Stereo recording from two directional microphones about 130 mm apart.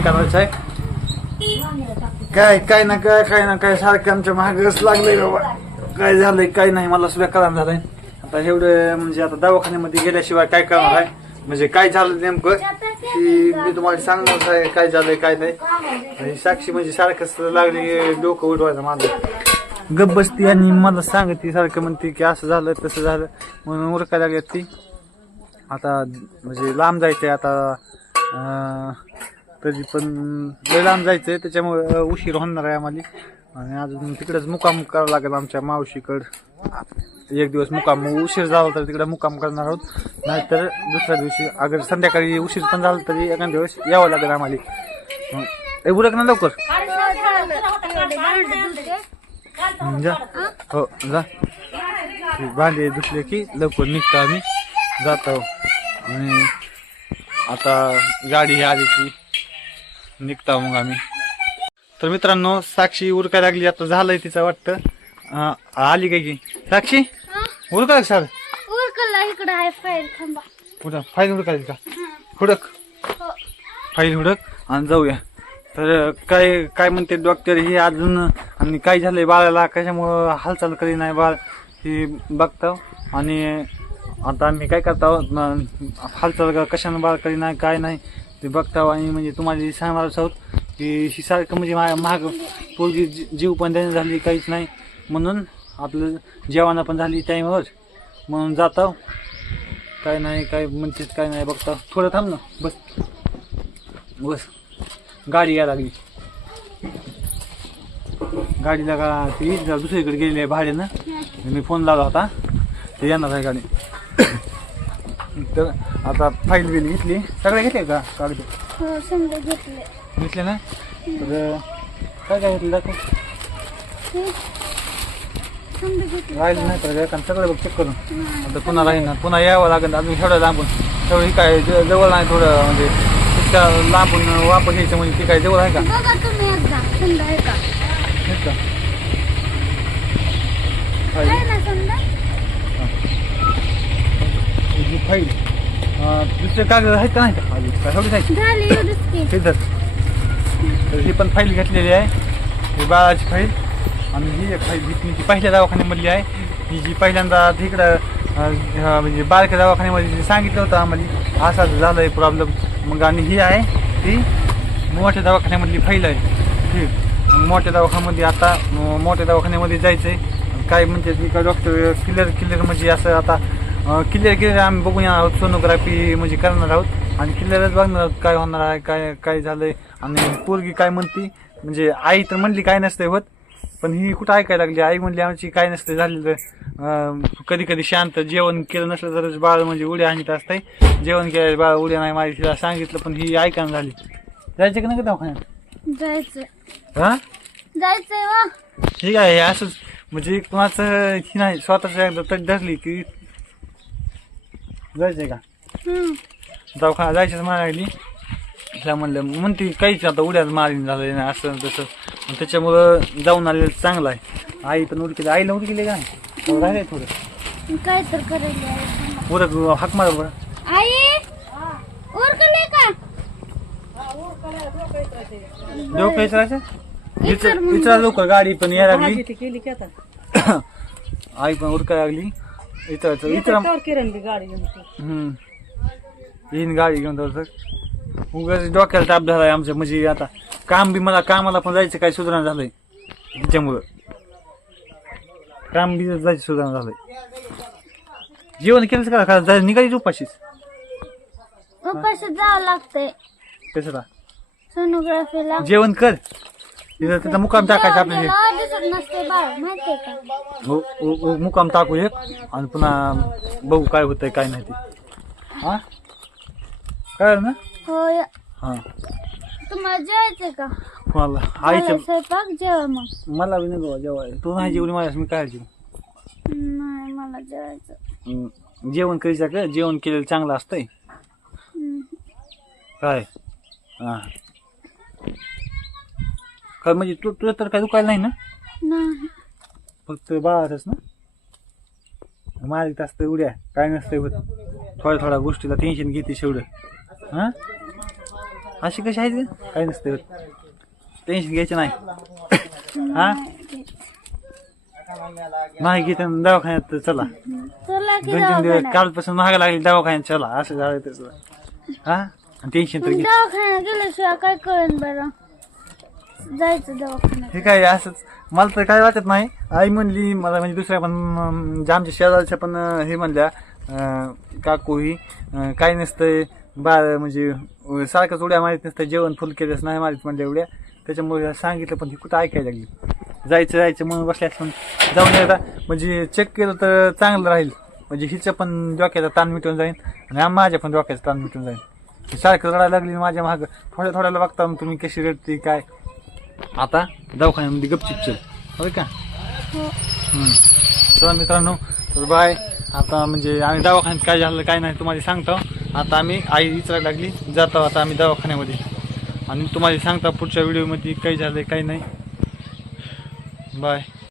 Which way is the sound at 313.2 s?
25° right (ahead or behind).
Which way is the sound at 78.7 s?
Centre (ahead or behind).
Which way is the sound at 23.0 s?
5° right (ahead or behind).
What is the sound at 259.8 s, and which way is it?
A woman's voice, 70° right (ahead or behind).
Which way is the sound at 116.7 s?
15° right (ahead or behind).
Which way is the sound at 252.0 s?
20° right (ahead or behind).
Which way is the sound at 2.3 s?
15° right (ahead or behind).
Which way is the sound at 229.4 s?
90° right.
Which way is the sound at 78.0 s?
25° right (ahead or behind).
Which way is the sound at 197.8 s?
25° right (ahead or behind).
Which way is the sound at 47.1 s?
35° right (ahead or behind).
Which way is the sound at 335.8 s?
20° right (ahead or behind).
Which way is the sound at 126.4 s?
20° right (ahead or behind).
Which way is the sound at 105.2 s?
5° right (ahead or behind).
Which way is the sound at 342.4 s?
15° right (ahead or behind).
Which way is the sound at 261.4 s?
20° right (ahead or behind).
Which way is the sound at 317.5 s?
20° right (ahead or behind).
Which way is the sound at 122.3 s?
20° right (ahead or behind).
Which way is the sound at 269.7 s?
30° right (ahead or behind).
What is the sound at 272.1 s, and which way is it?
Speech, 25° right (ahead or behind).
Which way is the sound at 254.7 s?
20° right (ahead or behind).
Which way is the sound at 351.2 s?
5° right (ahead or behind).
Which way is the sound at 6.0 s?
10° right (ahead or behind).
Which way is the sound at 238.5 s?
5° right (ahead or behind).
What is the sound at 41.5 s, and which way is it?
Speech, 10° right (ahead or behind).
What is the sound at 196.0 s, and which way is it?
Speech, 30° right (ahead or behind).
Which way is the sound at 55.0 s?
Centre (ahead or behind).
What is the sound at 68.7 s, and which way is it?
Speech, 25° right (ahead or behind).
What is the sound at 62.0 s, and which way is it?
Speech, 5° left (ahead or behind).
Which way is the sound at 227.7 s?
15° right (ahead or behind).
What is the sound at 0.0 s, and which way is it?
Speech, 10° right (ahead or behind).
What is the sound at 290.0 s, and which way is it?
Speech, 5° left (ahead or behind).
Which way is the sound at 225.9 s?
Centre (ahead or behind).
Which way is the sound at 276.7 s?
25° right (ahead or behind).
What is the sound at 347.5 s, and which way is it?
A man's voice, 25° left (ahead or behind).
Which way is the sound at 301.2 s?
5° left (ahead or behind).